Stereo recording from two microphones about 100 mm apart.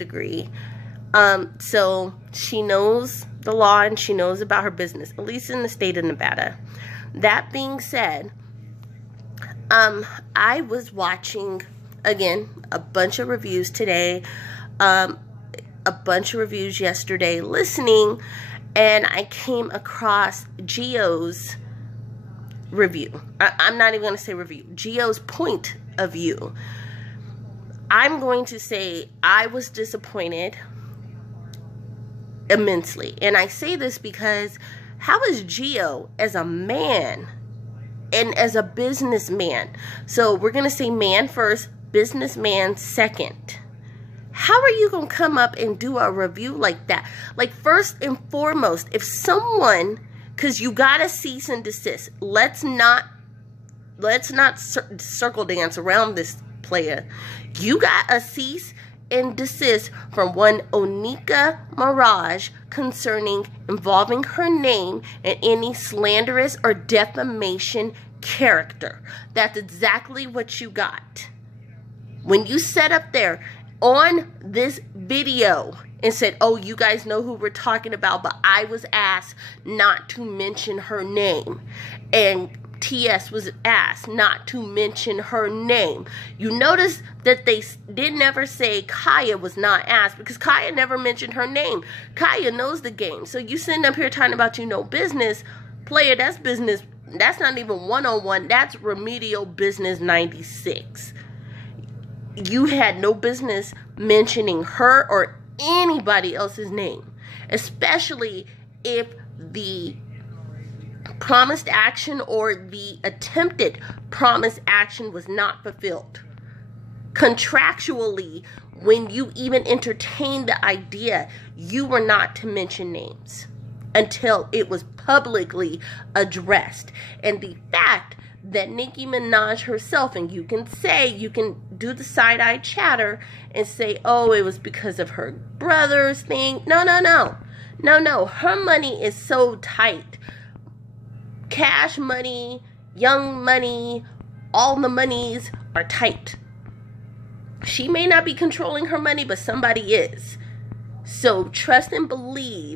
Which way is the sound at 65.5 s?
30° right (ahead or behind).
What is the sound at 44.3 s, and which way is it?
A woman's voice, 20° right (ahead or behind).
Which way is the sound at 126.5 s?
40° right (ahead or behind).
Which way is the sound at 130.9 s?
50° right (ahead or behind).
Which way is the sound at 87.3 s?
30° right (ahead or behind).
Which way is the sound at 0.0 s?
30° right (ahead or behind).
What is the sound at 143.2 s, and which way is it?
A woman's voice, 55° right (ahead or behind).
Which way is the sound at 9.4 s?
25° right (ahead or behind).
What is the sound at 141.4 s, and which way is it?
A woman's voice, 40° right (ahead or behind).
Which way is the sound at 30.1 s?
20° right (ahead or behind).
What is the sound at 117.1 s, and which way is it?
A woman's voice, 40° right (ahead or behind).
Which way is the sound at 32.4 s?
30° right (ahead or behind).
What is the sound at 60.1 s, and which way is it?
A woman's voice, 35° right (ahead or behind).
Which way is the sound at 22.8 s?
25° right (ahead or behind).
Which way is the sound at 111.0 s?
40° right (ahead or behind).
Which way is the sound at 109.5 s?
35° right (ahead or behind).